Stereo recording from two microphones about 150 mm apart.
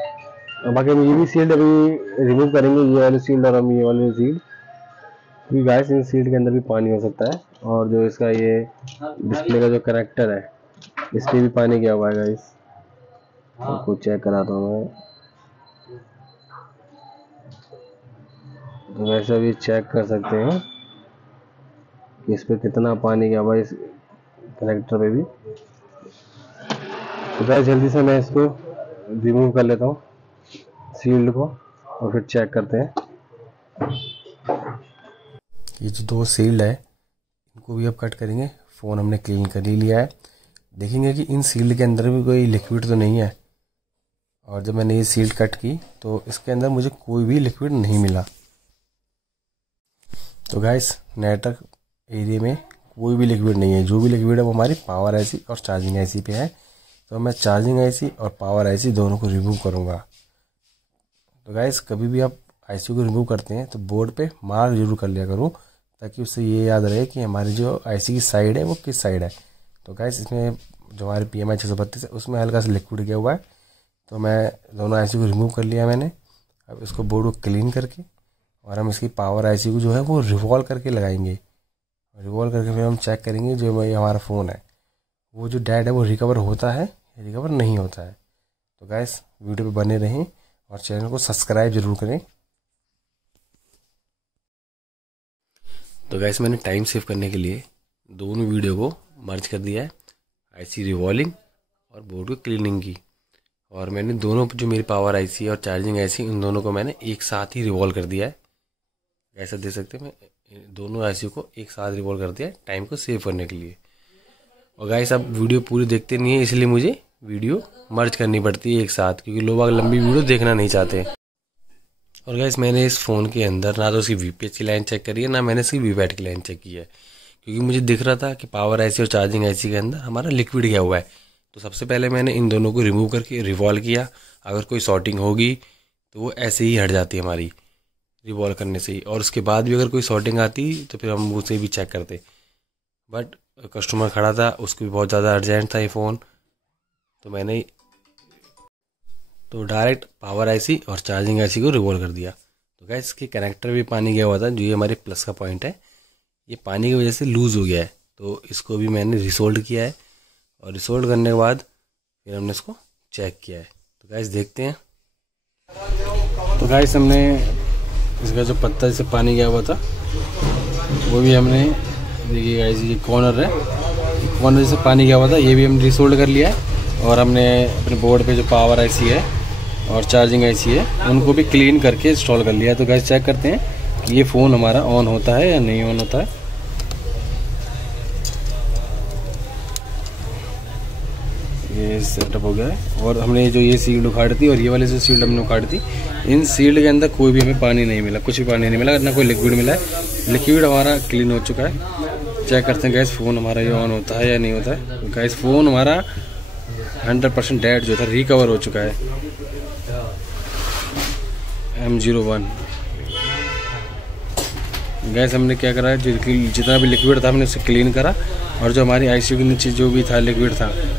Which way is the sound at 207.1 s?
5° left (ahead or behind).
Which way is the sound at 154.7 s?
15° right (ahead or behind).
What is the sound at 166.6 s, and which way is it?
Speech, 15° right (ahead or behind).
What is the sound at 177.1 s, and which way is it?
Speech, centre (ahead or behind).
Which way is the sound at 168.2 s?
Centre (ahead or behind).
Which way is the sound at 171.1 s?
Centre (ahead or behind).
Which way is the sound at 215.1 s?
5° left (ahead or behind).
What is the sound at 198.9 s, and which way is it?
Speech, 5° right (ahead or behind).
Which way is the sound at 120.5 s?
20° right (ahead or behind).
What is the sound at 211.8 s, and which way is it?
Speech, 5° left (ahead or behind).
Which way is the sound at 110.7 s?
5° right (ahead or behind).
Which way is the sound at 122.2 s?
15° right (ahead or behind).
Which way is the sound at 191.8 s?
10° right (ahead or behind).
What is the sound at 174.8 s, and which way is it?
Speech, 5° right (ahead or behind).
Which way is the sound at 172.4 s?
5° right (ahead or behind).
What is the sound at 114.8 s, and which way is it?
Speech, 5° right (ahead or behind).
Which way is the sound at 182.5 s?
15° right (ahead or behind).